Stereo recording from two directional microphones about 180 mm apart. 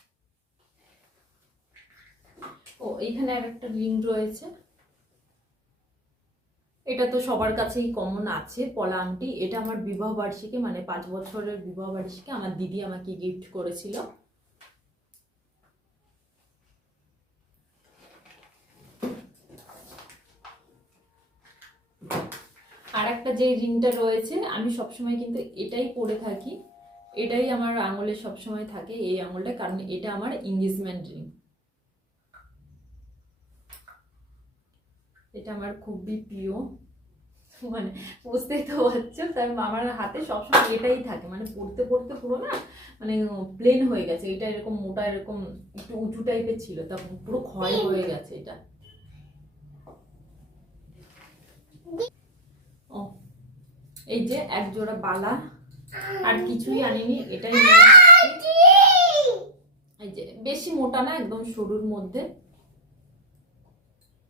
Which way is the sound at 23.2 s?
25° right (ahead or behind).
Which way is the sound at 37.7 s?
15° right (ahead or behind).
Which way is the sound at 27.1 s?
30° right (ahead or behind).